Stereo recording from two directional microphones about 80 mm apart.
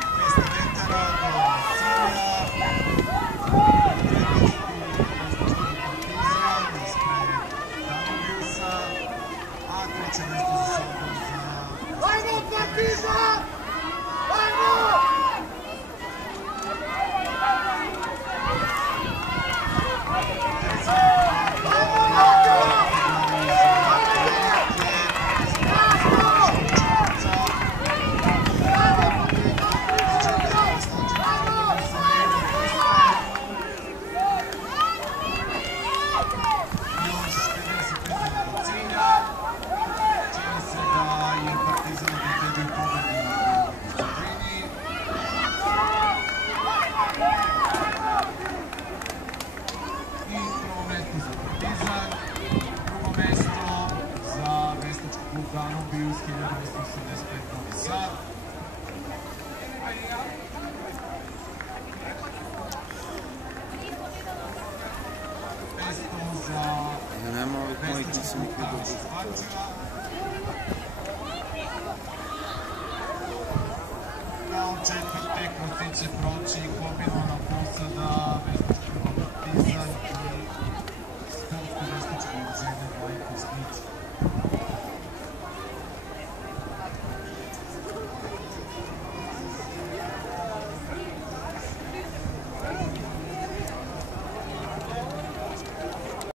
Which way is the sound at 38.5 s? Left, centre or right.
Right.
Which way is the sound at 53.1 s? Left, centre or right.
Right.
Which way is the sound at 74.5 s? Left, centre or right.
Right.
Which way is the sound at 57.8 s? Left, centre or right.
Centre.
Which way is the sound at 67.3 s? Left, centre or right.
Right.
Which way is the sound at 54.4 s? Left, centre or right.
Centre.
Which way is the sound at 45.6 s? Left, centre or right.
Left.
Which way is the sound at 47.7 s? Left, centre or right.
Right.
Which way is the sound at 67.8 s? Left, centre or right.
Right.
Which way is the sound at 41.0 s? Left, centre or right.
Right.